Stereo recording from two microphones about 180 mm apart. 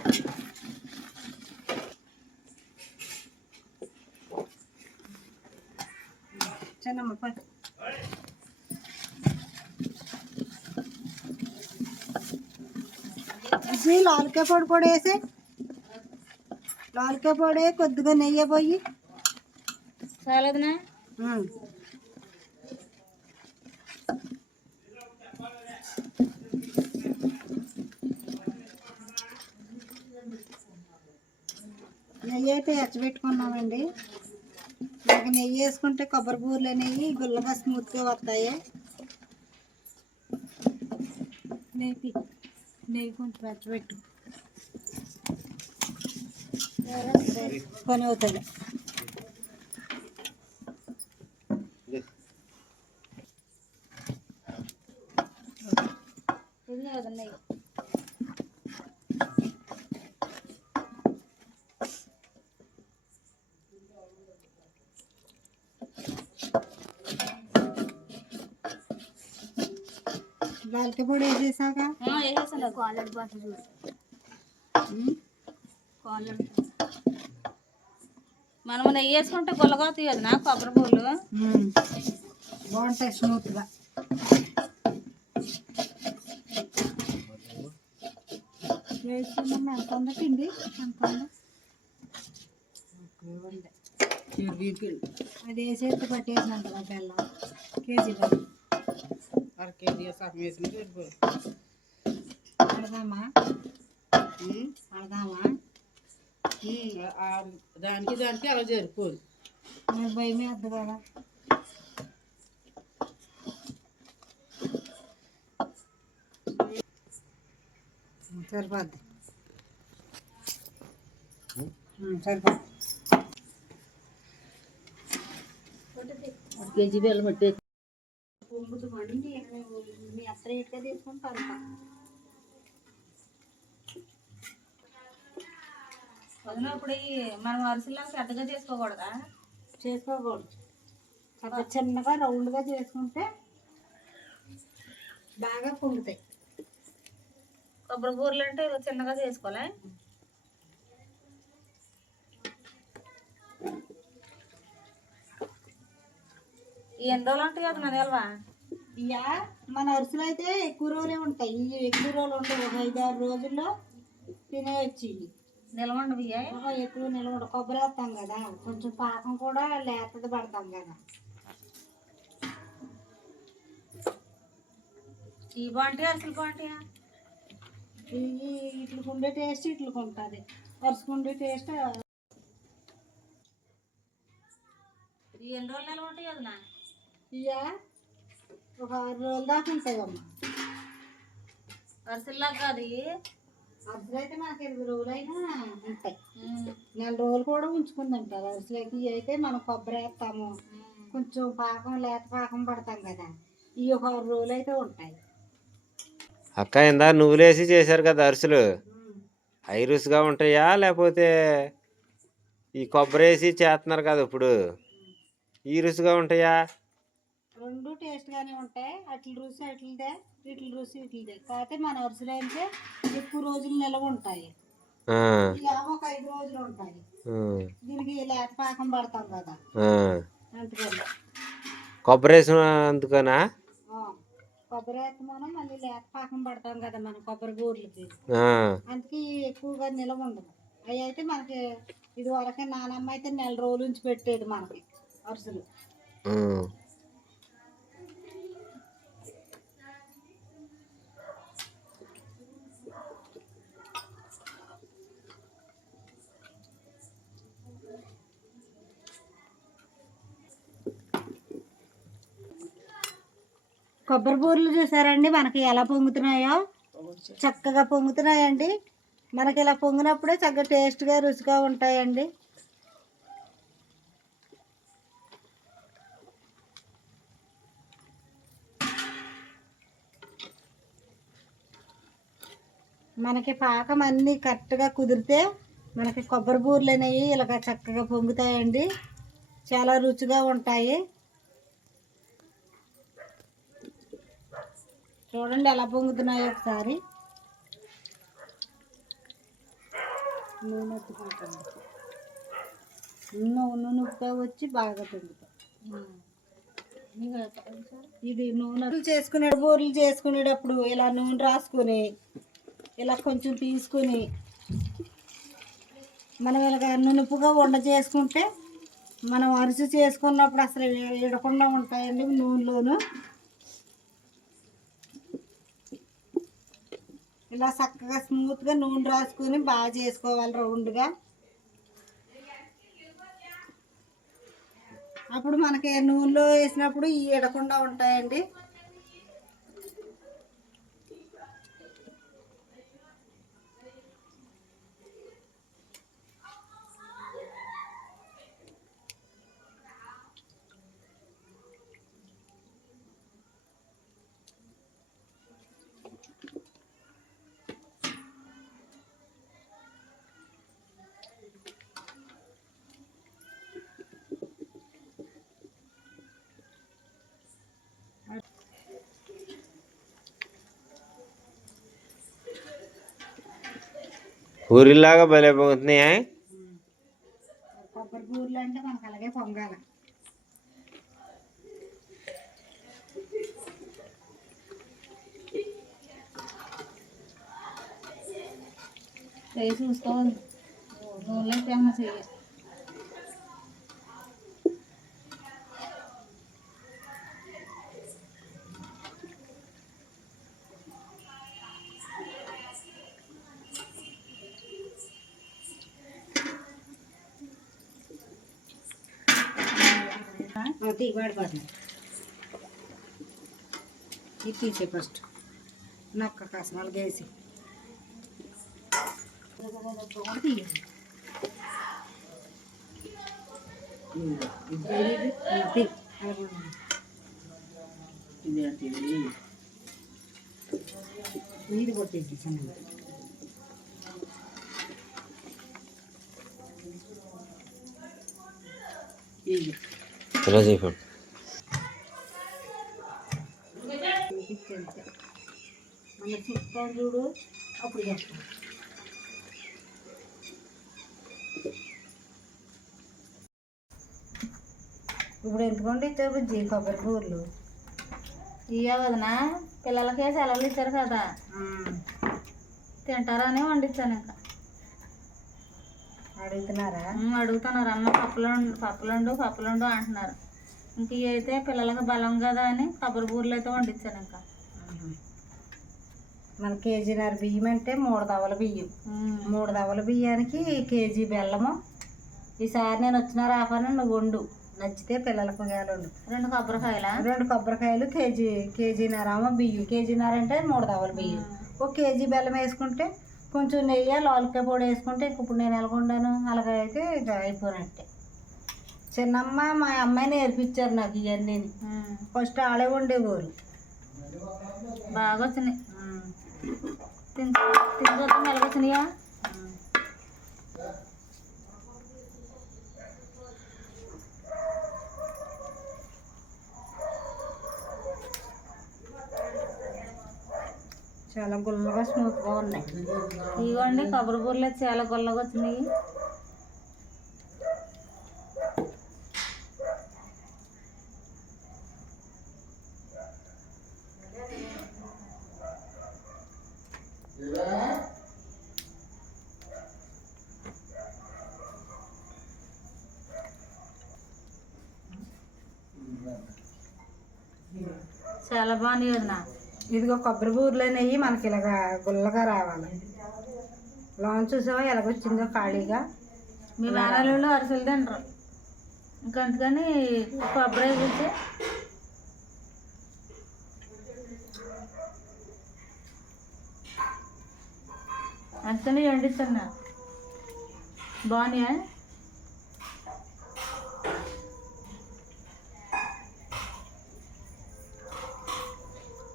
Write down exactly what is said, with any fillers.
ಚೆನ್ನ ಮಪ್ಪ లాల్కే పొడి పొడి వేసి లాల్కే పొడి కొద్దిగా నెయ్యి పోయి చాలదునా నెయ్యి అయితే ఎచ్చబెట్టుకున్నామండి. ఇక నెయ్యి వేసుకుంటే కొబ్బరి బూరెలు అనేవి గుల్లగా స్మూత్గా వస్తాయి. నెయ్యి నెయ్యి కొంచెం ఎచ్చబెట్టు పని అవుతుంది. నెయ్యి లాల్కే పొడి వేసేసాక కాలర్ బాట చూడు కాలర్ మనం నెయ్యి వేసుకుంటే గుల్లగా తీయదు నా కొబ్బరి పూలు బాగుంటాయి స్మూత్గా. వేసుకున్నాం ఎంత ఉందా పిండి ఎంత ఉందా అది వేసేసి పట్టేసినంత బెల్లం కేజీ బెల్లం అర కేజీ సగం వేసిన అడదామా అడదామా దానికి దానికి అలా సరిపోదు. నాకు భయమే వద్దు కదా. సరిపోద్ది సరిపోద్ది కేజీ బెల్లం పట్టే మీ అత్త రేట్గా తీసుకుంటారు. ఇప్పుడు మనం అరిసెలా పెద్దగా చేసుకోకూడదా? చేసుకోకూడదు. అట్లా చిన్నగా రౌండ్గా చేసుకుంటే బాగా పొంగుతాయి. కొబ్బరి బూరెలు అంటే చిన్నగా చేసుకోలే. ఎన్ని రోజులు ఉంటాయి కదా మన నిల్వా? ఇయా మన అరిసెలు అయితే ఎక్కువ రోజులే ఉంటాయి. ఇవి ఎక్కువ రోజులు ఉంటాయి. ఒక ఐదు ఆరు రోజుల్లో తినేయచ్చు. నిల్వ ఉండవు. ఎక్కువ నిల్వ ఉండవు. కొబ్బరి వేస్తాం కదా, కొంచెం పాకం కూడా లేతది పడతాం కదా. ఈ బాగుంటాయి అరిసెలు బాగుంటాయా? ఇట్లకి ఉండే టేస్ట్ ఇట్లకి ఉంటుంది. అరిసెకు ఉండే టేస్ట్ ఎన్ని రోజులు నిల్వ ఉంటాయి కదా? ఇయా ఒక ఆరు రోజుల దాకా ఉంటాయి అమ్మ. అరిసెల్లా కాదు అరిసెలు అయితే మనకి ఇరవై రోజులైనా ఉంటాయి. నెల రోజులు కూడా ఉంచుకుందంటారు అరిసెలకి. ఇవి అయితే మనం కొబ్బరి వేస్తాము, కొంచెం పాకం లేత పాకం పడతాం కదా. ఇవి ఒక ఆరు రోజులు అయితే ఉంటాయి. అక్క ఇందా నువ్వులేసి చేశారు కదా అరిసెలు, ఐరుస్గా ఉంటాయా లేకపోతే ఈ కొబ్బరి వేసి చేస్తున్నారు కదా ఇప్పుడు ఈ రుచిగా ఉంటాయా? రెండు టేస్ట్గానే ఉంటాయి. అట్ల రుచి అట్లదే, ఇట్ల రుచి ఇట్లదే. కాకపోతే మన అరిసెలు అయితే ఎక్కువ రోజులు నిల్వ ఉంటాయి. ఒక ఐదు రోజులు ఉంటాయి. దీనికి లేత పాకం పడతాం కదా అందుకని కొబ్బరి వేసిన అందుకనా కొబ్బరి వేస్తే మనం మళ్ళీ లేత పాకం పడతాం కదా మన కొబ్బరి బూరెలకి. అందుకే ఎక్కువగా నిల్వ ఉండదు. అవి అయితే మనకి ఇది వరకే నానమ్మ అయితే నెల రోజుల నుంచి పెట్టేది మనకి అరిసెలు. కొబ్బరి బూరెలు చూసారండి మనకి ఎలా పొంగుతున్నాయో, చక్కగా పొంగుతున్నాయండి. మనకి ఇలా పొంగినప్పుడే చక్కగా టేస్ట్గా రుచిగా ఉంటాయండి. మనకి పాకం అన్నీ కరెక్ట్గా కుదిరితే మనకి కొబ్బరి బూరెలు అనేవి ఇలాగ చక్కగా పొంగుతాయండి. చాలా రుచిగా ఉంటాయి. చూడండి ఎలా పొంగుతున్నాయో ఒకసారి. నూనె ఎత్తుకుంటుంది, నూనె నూనె వచ్చి బాగా పొంగుతాయి. ఇది నూనె చేసుకునే బూరెలు చేసుకునేటప్పుడు ఇలా నూనె రాసుకొని ఇలా కొంచెం తీసుకుని మనం ఇలాగ నునుపుగా వండ చేసుకుంటే మనం అరిసి చేసుకున్నప్పుడు అసలు ఎడకుండా ఉంటాయండి నూనెలోను. ఇలా చక్కగా స్మూత్గా నూనె రాసుకొని బాగా చేసుకోవాలి రౌండ్గా. అప్పుడు మనకి నూనెలో వేసినప్పుడు ఇవి ఎడకుండా ఉంటాయండి. పూరిలాగా భలే పొంగుతున్నాయి. కొబ్బరి పూరీలు అంటే మనకు అలాగే పొంగాలి. చూసుకోవాలి నూనెలో ఏమన్నా చెయ్యాలి. వాడిపోతుంది ఇది తీసే ఫస్ట్ నక్క కాసిన వాళ్ళకి వేసి ఇది కొట్టేసి చిన్న రాజీవ్ మన చుట్టాలు చూడు అప్పుడు చెప్తాం. ఇప్పుడు ఎందుకంటే ఇచ్చే బుజ్జి కొబ్బరి పూర్లు ఇయ్య వదనా పిల్లలకే సెలవులు ఇచ్చారు కదా తింటారని వండించాను. ఇంకా అడుగుతున్నారా? అడుగుతున్నారు అమ్మ పప్పులండు పప్పులండు పప్పులండు అంటున్నారు. ఇంక ఇవి అయితే పిల్లలకి బలం కదా అని కొబ్బరి బూరెలు అయితే వండించాను. ఇంకా మన కేజీన్నర బియ్యం అంటే మూడు దవల బియ్యం, మూడు దవల బియ్యానికి కేజీ బెల్లము. ఈసారి నేను వచ్చిన రాపని నువ్వు వండు, నచ్చితే పిల్లలకు వండు. రెండు కొబ్బరికాయల రెండు కొబ్బరికాయలు కేజీ కేజీన్నర బియ్యం, కేజీన్నర అంటే మూడు దవల బియ్యం. ఒక కేజీ బెల్లం వేసుకుంటే కొంచెం నెయ్యి లాలికాయ పొడి వేసుకుంటే ఇప్పుడు నేను ఎలాగొండాను అలాగైతే అయిపోయినట్టే. చిన్నమ్మ మా అమ్మాయి నేర్పించారు నాకు ఇవన్నీ. ఫస్ట్ ఆడే వండేవారు బాగా వచ్చినాయి. తినకొద్దాం ఎలాగొచ్చినాయా? చాలా గుల్లగా స్మూత్గా ఉన్నాయి. ఇవ్వండి కొబ్బరి బూరెలు చాలా గుల్లగా వచ్చినాయి. చాలా బాగున్నాయి వదినా. ఇదిగో కొబ్బరి బూరెలు అనేవి మనకి ఇలాగా గుల్లగా రావాలి. లోన్ చూసావా ఎలాగొచ్చిందో ఖాళీగా. మీ మేనల్లో అరిసెలు తింటారు ఇంకా అందుకని కొబ్బరి వేసి అందుకని వండిస్తున్నా. బాగున్నాయా?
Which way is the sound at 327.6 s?
35° left (ahead or behind).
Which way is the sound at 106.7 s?
60° left (ahead or behind).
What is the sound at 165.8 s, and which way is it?
Speech, 15° right (ahead or behind).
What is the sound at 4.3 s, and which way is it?
Pig, 45° left (ahead or behind).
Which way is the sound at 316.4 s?
45° left (ahead or behind).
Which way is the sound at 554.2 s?
5° right (ahead or behind).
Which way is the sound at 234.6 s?
25° left (ahead or behind).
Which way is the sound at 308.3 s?
25° right (ahead or behind).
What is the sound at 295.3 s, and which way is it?
Speech, 30° right (ahead or behind).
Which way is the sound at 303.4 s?
25° right (ahead or behind).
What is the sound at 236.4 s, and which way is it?
Speech, 25° left (ahead or behind).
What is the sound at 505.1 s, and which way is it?
Speech, 15° left (ahead or behind).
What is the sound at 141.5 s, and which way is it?
Speech, 15° left (ahead or behind).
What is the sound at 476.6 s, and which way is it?
A woman's voice, 10° right (ahead or behind).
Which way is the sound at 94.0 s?
65° left (ahead or behind).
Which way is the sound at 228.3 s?
35° left (ahead or behind).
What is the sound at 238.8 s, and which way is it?
Speech, 25° left (ahead or behind).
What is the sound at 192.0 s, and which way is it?
A woman's voice, 10° right (ahead or behind).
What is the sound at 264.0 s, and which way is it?
Speech, 20° right (ahead or behind).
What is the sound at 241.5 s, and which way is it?
Speech, centre (ahead or behind).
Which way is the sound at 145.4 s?
65° left (ahead or behind).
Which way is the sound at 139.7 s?
20° left (ahead or behind).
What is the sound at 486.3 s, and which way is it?
Speech, 10° left (ahead or behind).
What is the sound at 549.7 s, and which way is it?
A woman's voice, 10° right (ahead or behind).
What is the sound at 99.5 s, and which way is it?
Speech, 55° left (ahead or behind).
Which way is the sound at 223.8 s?
35° left (ahead or behind).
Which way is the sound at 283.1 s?
20° right (ahead or behind).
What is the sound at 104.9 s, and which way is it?
Speech, 45° right (ahead or behind).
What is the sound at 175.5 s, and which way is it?
Speech, 15° right (ahead or behind).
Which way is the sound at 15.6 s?
Centre (ahead or behind).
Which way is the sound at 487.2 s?
5° right (ahead or behind).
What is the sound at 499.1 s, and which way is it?
Speech, 10° right (ahead or behind).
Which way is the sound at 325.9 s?
5° left (ahead or behind).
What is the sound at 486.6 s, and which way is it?
Speech, 10° left (ahead or behind).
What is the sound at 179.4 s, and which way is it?
Speech, 20° left (ahead or behind).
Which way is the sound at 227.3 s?
Centre (ahead or behind).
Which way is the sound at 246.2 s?
Centre (ahead or behind).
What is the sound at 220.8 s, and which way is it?
A woman's voice, 25° left (ahead or behind).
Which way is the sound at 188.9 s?
15° left (ahead or behind).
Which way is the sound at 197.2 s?
25° left (ahead or behind).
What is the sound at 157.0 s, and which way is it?
A woman's voice, 15° right (ahead or behind).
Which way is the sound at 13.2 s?
5° left (ahead or behind).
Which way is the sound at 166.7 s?
25° left (ahead or behind).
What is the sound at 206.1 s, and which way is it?
Speech, 5° left (ahead or behind).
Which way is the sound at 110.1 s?
40° right (ahead or behind).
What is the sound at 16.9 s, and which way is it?
Speech, 15° right (ahead or behind).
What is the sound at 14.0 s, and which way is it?
Speech, 15° right (ahead or behind).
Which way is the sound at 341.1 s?
5° left (ahead or behind).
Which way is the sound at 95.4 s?
45° right (ahead or behind).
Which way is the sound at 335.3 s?
45° left (ahead or behind).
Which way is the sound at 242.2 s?
25° left (ahead or behind).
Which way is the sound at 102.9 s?
40° right (ahead or behind).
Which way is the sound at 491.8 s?
5° right (ahead or behind).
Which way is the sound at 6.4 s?
Centre (ahead or behind).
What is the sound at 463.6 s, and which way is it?
Speech, 15° left (ahead or behind).